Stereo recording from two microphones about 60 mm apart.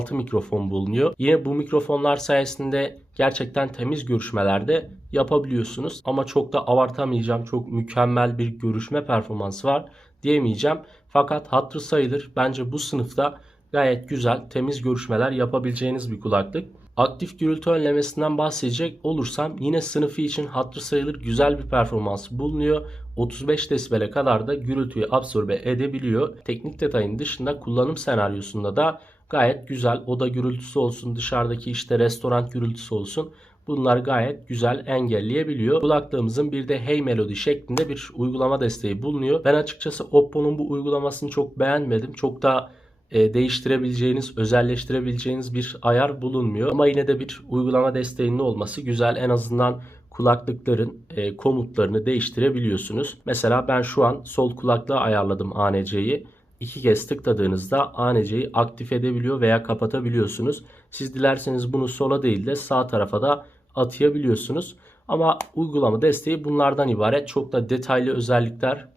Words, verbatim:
altı mikrofon bulunuyor. Yine bu mikrofonlar sayesinde gerçekten temiz görüşmelerde yapabiliyorsunuz. Ama çok da abartamayacağım. Çok mükemmel bir görüşme performansı var diyemeyeceğim. Fakat hatırı sayılır. Bence bu sınıfta gayet güzel, temiz görüşmeler yapabileceğiniz bir kulaklık. Aktif gürültü önlemesinden bahsedecek olursam yine sınıfı için hatırı sayılır güzel bir performans bulunuyor. otuz beş desibele kadar da gürültüyü absorbe edebiliyor. Teknik detayın dışında kullanım senaryosunda da gayet güzel. Oda gürültüsü olsun, dışarıdaki işte restoran gürültüsü olsun. Bunlar gayet güzel engelleyebiliyor. Kulaklığımızın bir de Hey Melody şeklinde bir uygulama desteği bulunuyor. Ben açıkçası Oppo'nun bu uygulamasını çok beğenmedim. Çok da e, değiştirebileceğiniz, özelleştirebileceğiniz bir ayar bulunmuyor. Ama yine de bir uygulama desteğinin olması güzel. En azından kulaklıkların e, komutlarını değiştirebiliyorsunuz. Mesela ben şu an sol kulaklığa ayarladım A N C'yi. İki kez tıkladığınızda A N C'yi aktif edebiliyor veya kapatabiliyorsunuz. Siz dilerseniz bunu sola değil de sağ tarafa da atayabiliyorsunuz. Ama uygulama desteği bunlardan ibaret. Çok da detaylı özellikler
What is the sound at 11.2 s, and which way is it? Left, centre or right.
Speech, centre.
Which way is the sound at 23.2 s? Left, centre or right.
Centre.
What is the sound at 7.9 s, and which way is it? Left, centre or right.
Speech, centre.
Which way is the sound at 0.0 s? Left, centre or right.
Left.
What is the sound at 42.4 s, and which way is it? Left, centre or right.
Speech, centre.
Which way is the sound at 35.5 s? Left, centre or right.
Left.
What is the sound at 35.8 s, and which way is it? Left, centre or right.
Speech, centre.